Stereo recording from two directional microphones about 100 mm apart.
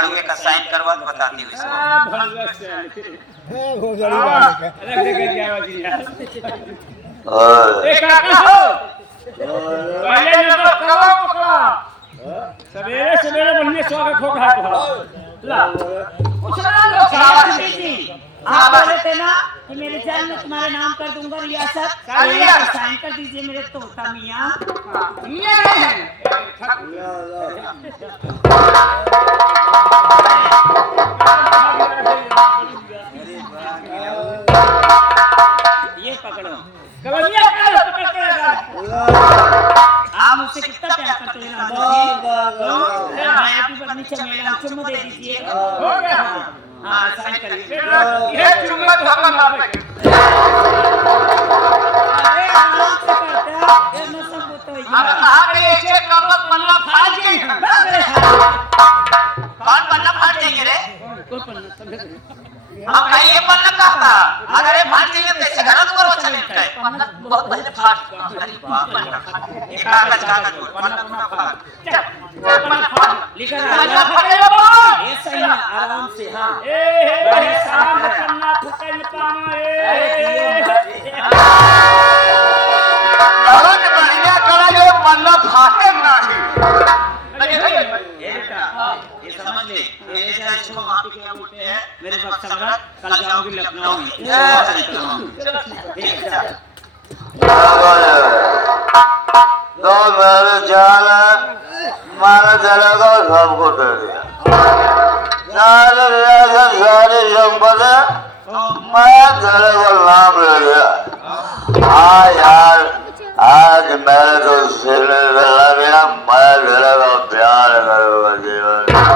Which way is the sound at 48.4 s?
35° right (ahead or behind).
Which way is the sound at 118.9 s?
35° right (ahead or behind).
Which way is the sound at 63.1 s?
35° right (ahead or behind).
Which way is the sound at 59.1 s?
35° right (ahead or behind).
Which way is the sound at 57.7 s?
40° right (ahead or behind).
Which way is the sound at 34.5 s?
35° right (ahead or behind).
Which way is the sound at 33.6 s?
35° right (ahead or behind).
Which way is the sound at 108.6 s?
35° right (ahead or behind).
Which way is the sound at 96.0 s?
35° right (ahead or behind).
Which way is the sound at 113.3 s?
30° right (ahead or behind).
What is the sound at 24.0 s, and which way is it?
Speech, 35° right (ahead or behind).